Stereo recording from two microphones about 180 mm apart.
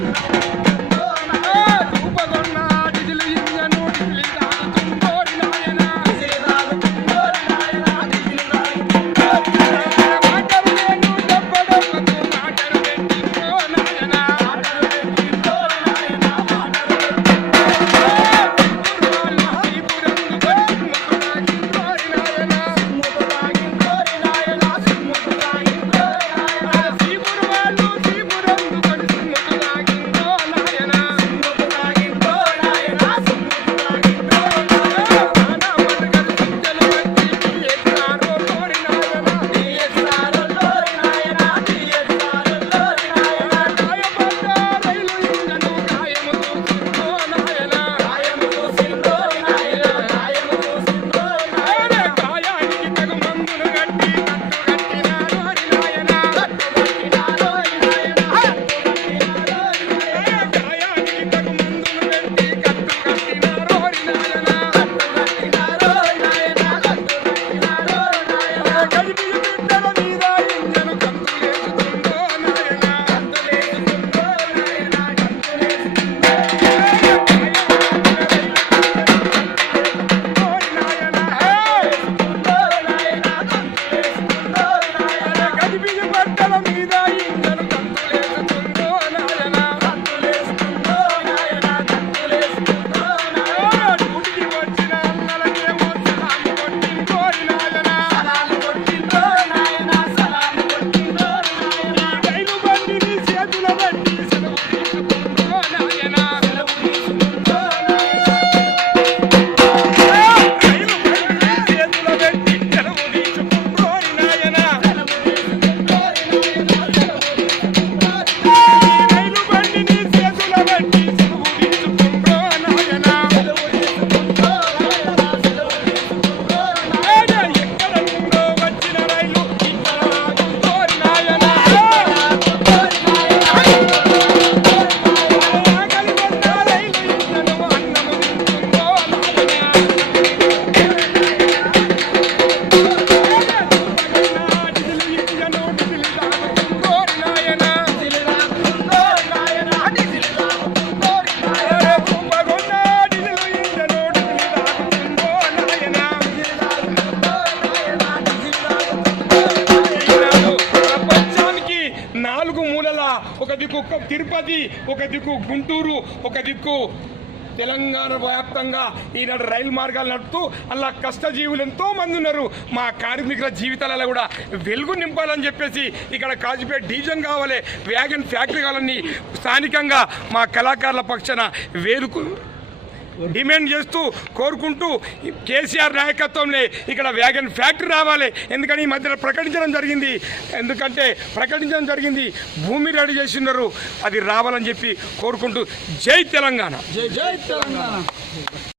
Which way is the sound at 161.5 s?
Centre (ahead or behind).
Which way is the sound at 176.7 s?
10° right (ahead or behind).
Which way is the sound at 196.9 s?
25° right (ahead or behind).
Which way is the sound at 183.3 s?
10° right (ahead or behind).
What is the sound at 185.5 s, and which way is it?
A man's voice, centre (ahead or behind).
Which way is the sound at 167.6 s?
25° left (ahead or behind).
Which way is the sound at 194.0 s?
5° right (ahead or behind).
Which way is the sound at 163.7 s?
45° left (ahead or behind).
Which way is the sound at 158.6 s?
20° right (ahead or behind).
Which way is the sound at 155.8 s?
Centre (ahead or behind).